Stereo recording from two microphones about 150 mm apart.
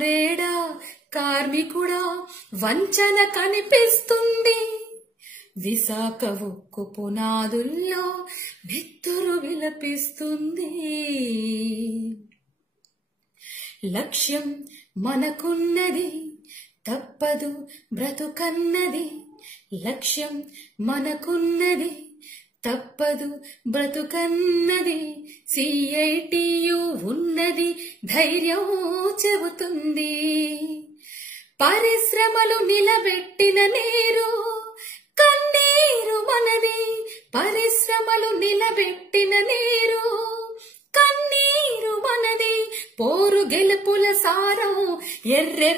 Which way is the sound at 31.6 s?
15° left (ahead or behind).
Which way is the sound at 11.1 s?
20° right (ahead or behind).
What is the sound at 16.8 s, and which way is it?
Speech, 10° left (ahead or behind).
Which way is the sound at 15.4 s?
15° left (ahead or behind).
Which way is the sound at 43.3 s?
10° left (ahead or behind).